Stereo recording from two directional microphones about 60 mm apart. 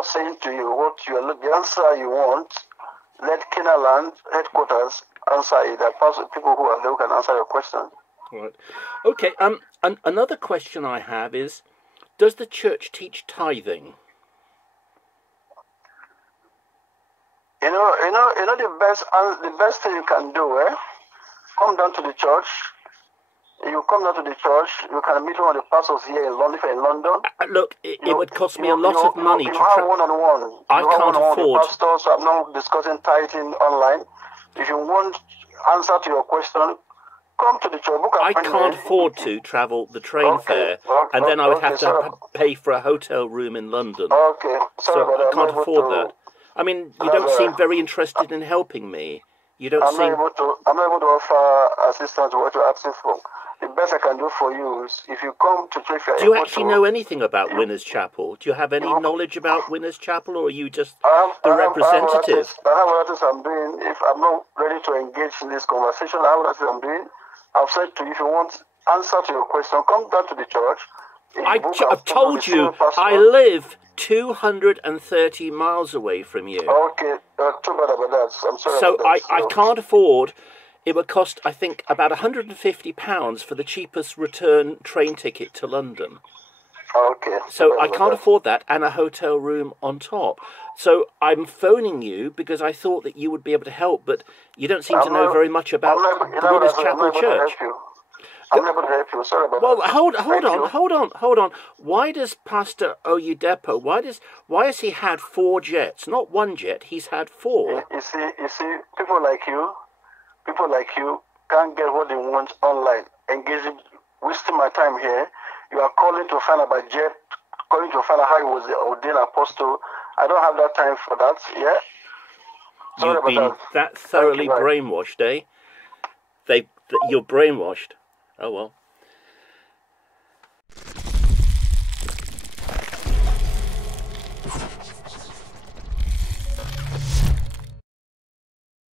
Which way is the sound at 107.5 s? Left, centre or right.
Right.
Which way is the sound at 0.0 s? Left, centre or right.
Right.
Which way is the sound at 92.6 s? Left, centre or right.
Right.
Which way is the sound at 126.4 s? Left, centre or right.
Centre.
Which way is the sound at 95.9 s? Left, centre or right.
Right.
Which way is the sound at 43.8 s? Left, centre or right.
Right.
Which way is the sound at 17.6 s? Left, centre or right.
Right.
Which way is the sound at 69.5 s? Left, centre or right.
Right.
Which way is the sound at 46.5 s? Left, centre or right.
Right.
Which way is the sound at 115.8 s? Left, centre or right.
Right.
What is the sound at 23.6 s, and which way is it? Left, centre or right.
Speech, right.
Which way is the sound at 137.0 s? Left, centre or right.
Centre.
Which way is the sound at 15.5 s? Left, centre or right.
Right.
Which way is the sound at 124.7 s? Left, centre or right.
Right.